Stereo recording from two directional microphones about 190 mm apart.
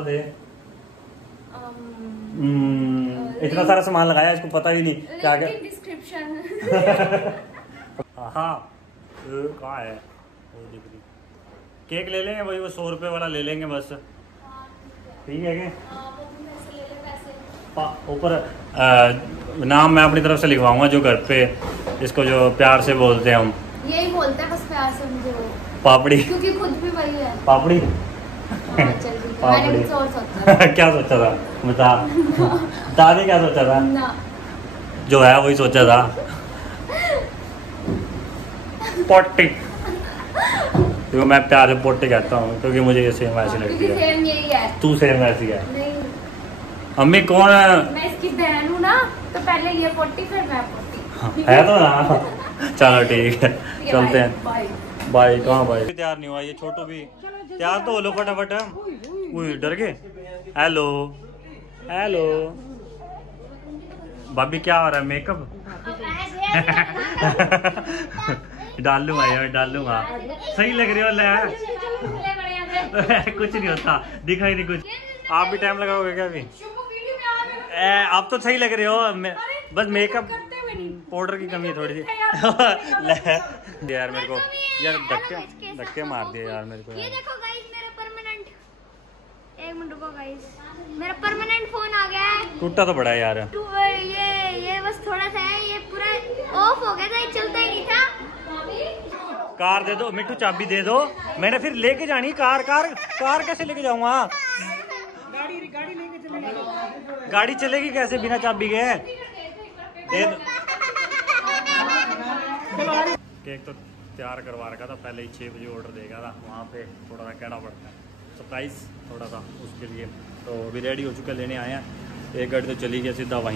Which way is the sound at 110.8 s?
Centre (ahead or behind).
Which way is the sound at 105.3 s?
55° right (ahead or behind).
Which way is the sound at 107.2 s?
5° right (ahead or behind).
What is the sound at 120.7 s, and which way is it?
A man's voice, 5° left (ahead or behind).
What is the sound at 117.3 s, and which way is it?
A man's voice, centre (ahead or behind).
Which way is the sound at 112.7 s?
10° right (ahead or behind).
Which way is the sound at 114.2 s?
5° left (ahead or behind).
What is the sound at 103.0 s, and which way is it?
Speech, 5° right (ahead or behind).